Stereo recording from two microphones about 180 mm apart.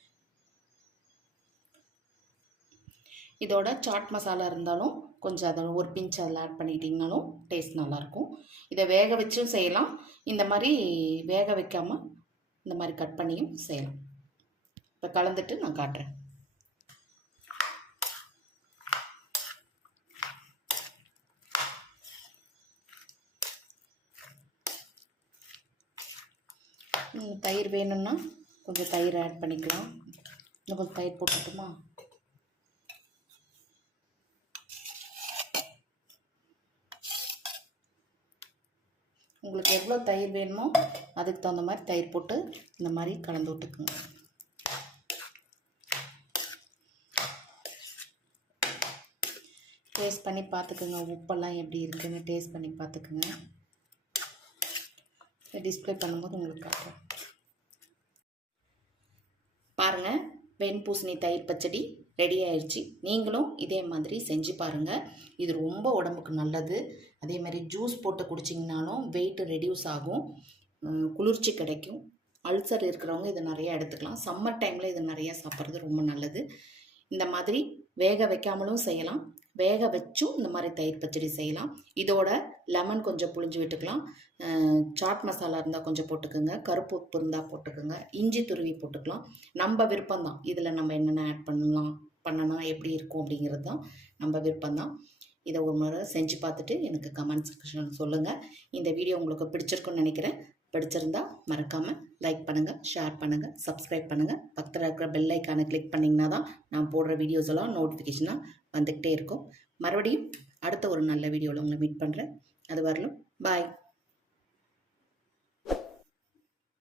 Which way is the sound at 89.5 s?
35° right (ahead or behind).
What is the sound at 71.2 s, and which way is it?
Speech, 30° right (ahead or behind).